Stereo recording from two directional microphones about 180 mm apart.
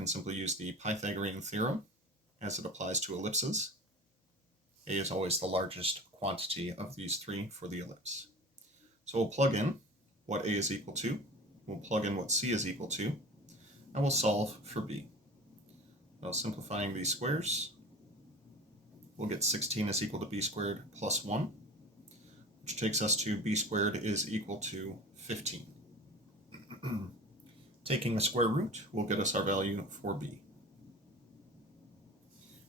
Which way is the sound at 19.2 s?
40° right (ahead or behind).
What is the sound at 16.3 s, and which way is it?
Speech, 40° right (ahead or behind).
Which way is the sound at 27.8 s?
30° right (ahead or behind).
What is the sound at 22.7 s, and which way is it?
Speech, 40° right (ahead or behind).